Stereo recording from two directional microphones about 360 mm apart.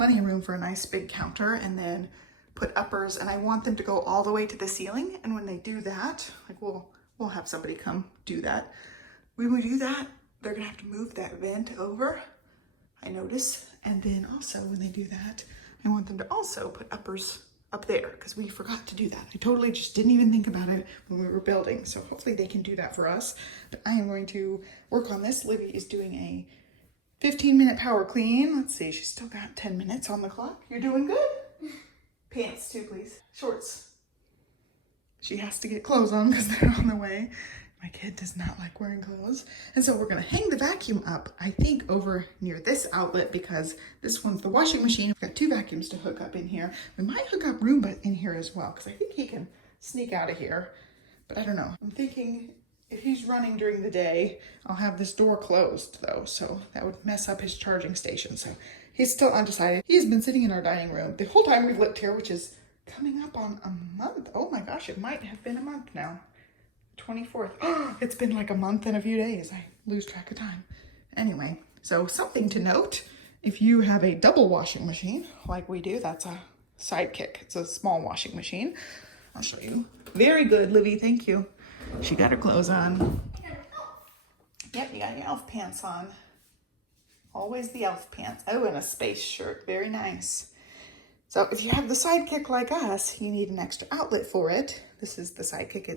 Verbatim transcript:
plenty of room for a nice big counter, and then put uppers, and I want them to go all the way to the ceiling. And when they do that, like we'll, we'll have somebody come do that. When we do that, they're gonna have to move that vent over, I notice. And then also when they do that, I want them to also put uppers up there, because we forgot to do that. I totally just didn't even think about it when we were building. So hopefully they can do that for us. But I am going to work on this. Livy is doing a fifteen minute power clean. Let's see, she's still got ten minutes on the clock. You're doing good. Pants too, please. Shorts. She has to get clothes on because they're on the way. My kid does not like wearing clothes. And so we're gonna hang the vacuum up, I think, over near this outlet, because this one's the washing machine. I've got two vacuums to hook up in here. We might hook up Roomba in here as well, because I think he can sneak out of here, but I don't know. I'm thinking if he's running during the day, I'll have this door closed though, so that would mess up his charging station. So he's still undecided. He has been sitting in our dining room the whole time we've lived here, which is coming up on a month. Oh my gosh, it might have been a month now. twenty-fourth. Oh, it's been like a month and a few days. I lose track of time. Anyway, so something to note, if you have a double washing machine like we do, that's a Sidekick. It's a small washing machine. I'll show you. Very good, Livy. Thank you. She got her clothes on. Yep, you got your elf pants on. Always the elf pants. Oh, and a space shirt. Very nice. So if you have the Sidekick like us, you need an extra outlet for it. This is the Sidekick. It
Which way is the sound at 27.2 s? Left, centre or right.
Centre.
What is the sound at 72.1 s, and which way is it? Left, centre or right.
A woman's voice, centre.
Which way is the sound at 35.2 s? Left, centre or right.
Centre.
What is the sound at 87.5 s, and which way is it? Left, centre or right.
A woman's voice, centre.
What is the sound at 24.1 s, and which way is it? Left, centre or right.
A woman's voice, centre.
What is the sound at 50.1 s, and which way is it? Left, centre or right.
Speech, centre.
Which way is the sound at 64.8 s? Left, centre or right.
Centre.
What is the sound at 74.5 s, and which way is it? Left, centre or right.
Speech, centre.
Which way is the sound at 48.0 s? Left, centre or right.
Centre.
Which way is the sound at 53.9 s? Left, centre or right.
Centre.